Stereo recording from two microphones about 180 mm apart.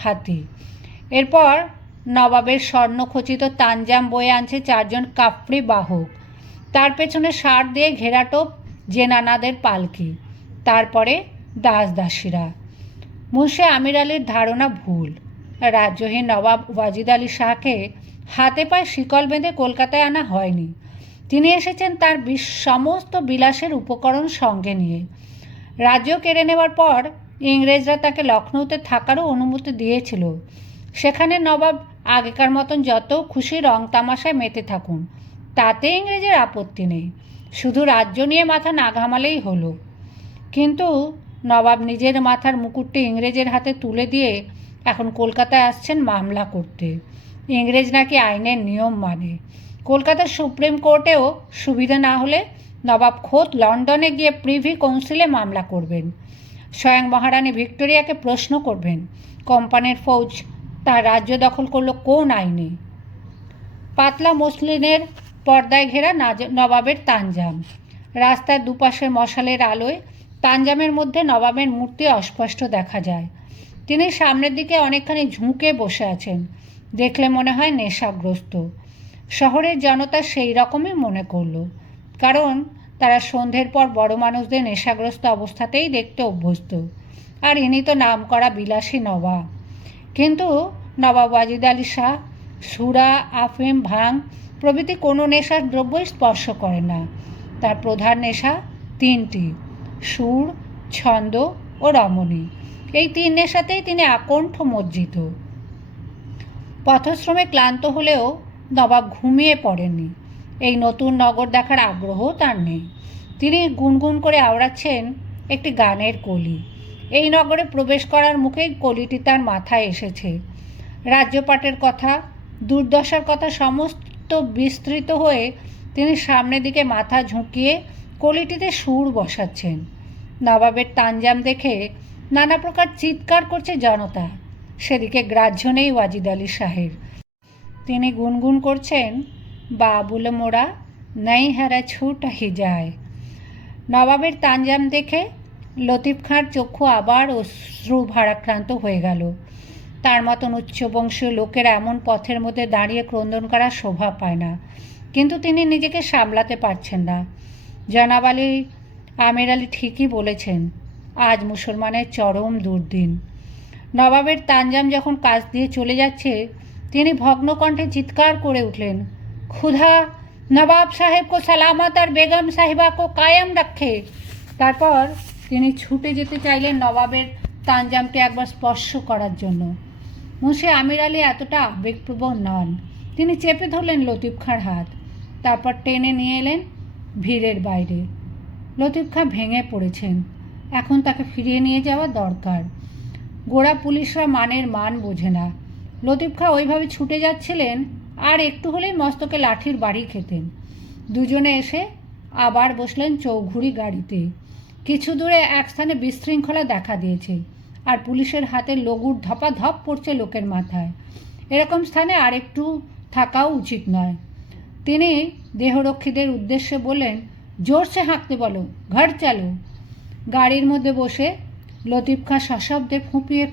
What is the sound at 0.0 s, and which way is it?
A woman's voice, 35° left (ahead or behind).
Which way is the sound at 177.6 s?
30° left (ahead or behind).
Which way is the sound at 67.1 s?
45° left (ahead or behind).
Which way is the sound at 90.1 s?
40° left (ahead or behind).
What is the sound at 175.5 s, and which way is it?
Speech, 25° left (ahead or behind).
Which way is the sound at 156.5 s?
50° left (ahead or behind).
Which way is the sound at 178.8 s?
30° left (ahead or behind).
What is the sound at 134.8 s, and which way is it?
A woman's voice, 45° left (ahead or behind).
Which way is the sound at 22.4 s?
35° left (ahead or behind).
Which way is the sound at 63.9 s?
40° left (ahead or behind).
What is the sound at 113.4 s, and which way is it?
A woman's voice, 45° left (ahead or behind).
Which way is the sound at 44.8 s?
40° left (ahead or behind).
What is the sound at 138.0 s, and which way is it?
A woman's voice, 45° left (ahead or behind).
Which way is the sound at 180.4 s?
30° left (ahead or behind).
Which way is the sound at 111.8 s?
40° left (ahead or behind).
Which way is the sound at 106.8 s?
40° left (ahead or behind).